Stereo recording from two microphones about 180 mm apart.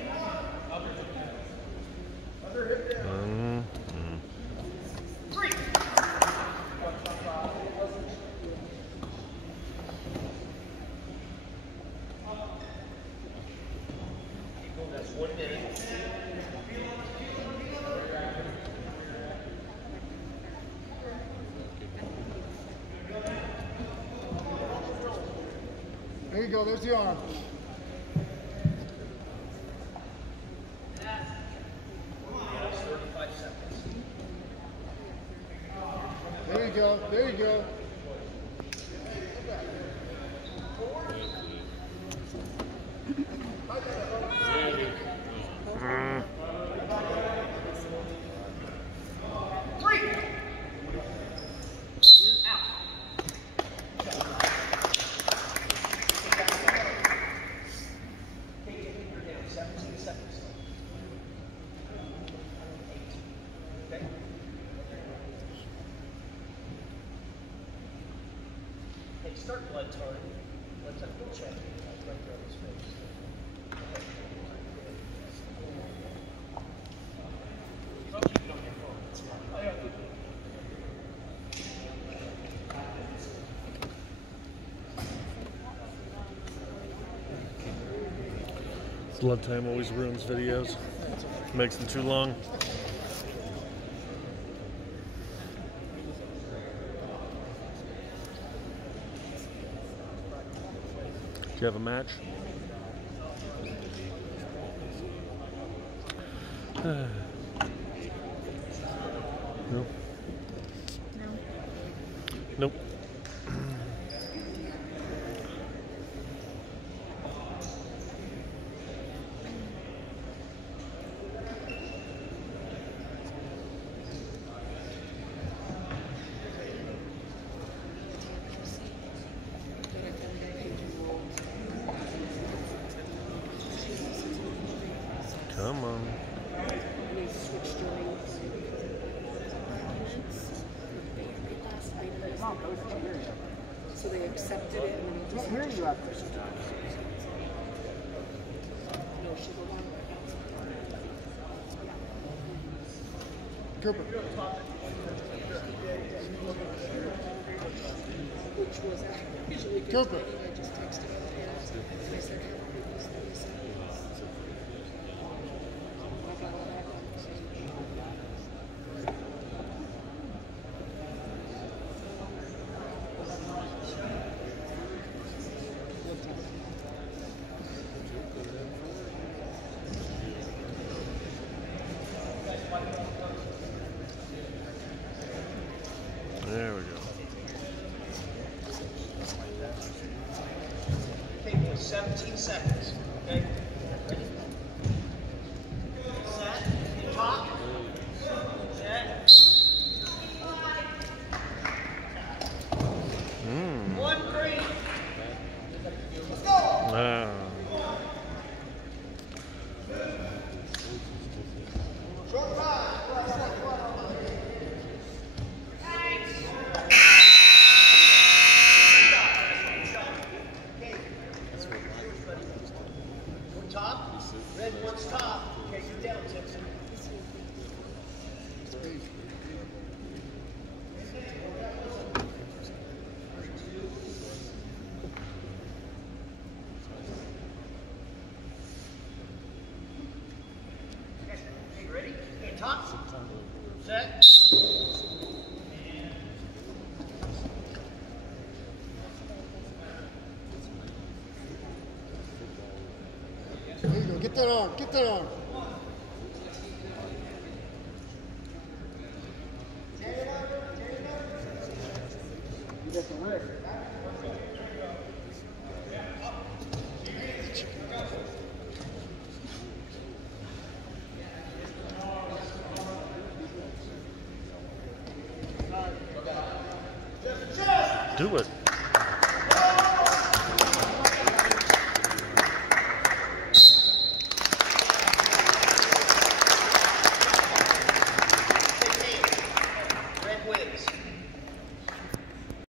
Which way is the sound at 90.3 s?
30° left (ahead or behind).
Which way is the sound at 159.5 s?
65° left (ahead or behind).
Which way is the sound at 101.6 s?
20° left (ahead or behind).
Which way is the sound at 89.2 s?
35° left (ahead or behind).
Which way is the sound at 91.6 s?
15° left (ahead or behind).